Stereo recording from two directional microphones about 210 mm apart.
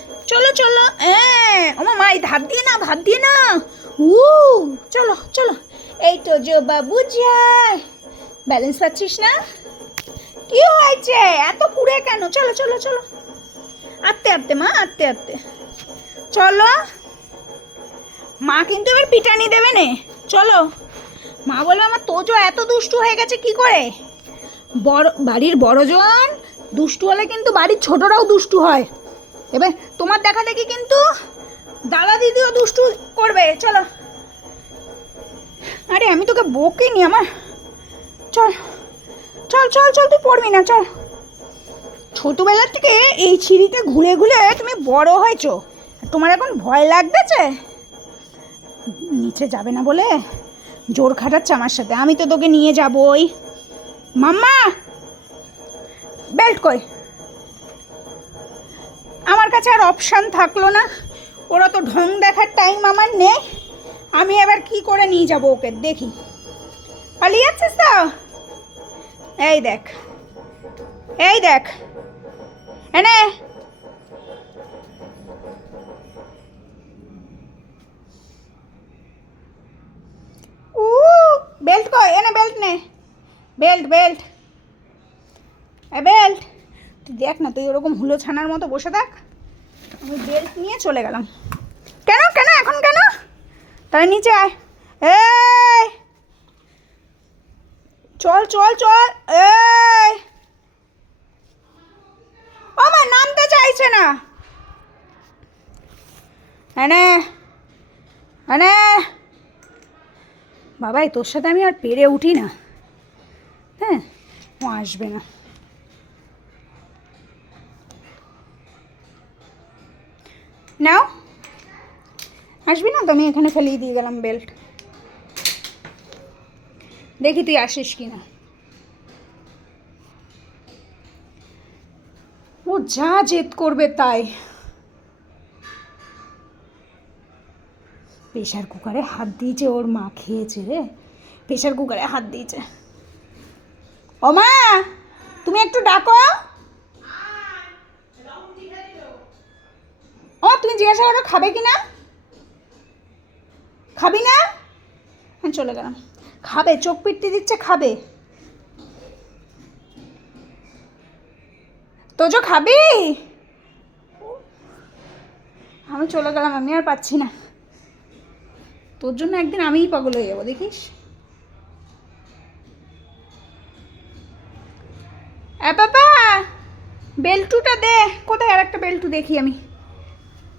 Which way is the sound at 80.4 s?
20° left (ahead or behind).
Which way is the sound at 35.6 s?
30° right (ahead or behind).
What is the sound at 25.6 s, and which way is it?
Speech, 35° left (ahead or behind).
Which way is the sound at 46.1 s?
10° right (ahead or behind).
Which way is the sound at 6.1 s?
35° left (ahead or behind).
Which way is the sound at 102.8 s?
15° left (ahead or behind).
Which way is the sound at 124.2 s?
50° left (ahead or behind).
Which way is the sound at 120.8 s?
15° left (ahead or behind).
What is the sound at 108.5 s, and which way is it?
Cat, 20° left (ahead or behind).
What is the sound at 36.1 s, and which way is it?
Speech, 20° right (ahead or behind).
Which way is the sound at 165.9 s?
5° left (ahead or behind).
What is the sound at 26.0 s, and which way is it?
Speech, 25° left (ahead or behind).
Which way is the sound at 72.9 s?
Centre (ahead or behind).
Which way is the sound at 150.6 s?
15° left (ahead or behind).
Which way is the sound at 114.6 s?
15° left (ahead or behind).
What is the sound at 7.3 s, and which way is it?
Speech, 40° left (ahead or behind).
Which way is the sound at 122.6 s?
20° left (ahead or behind).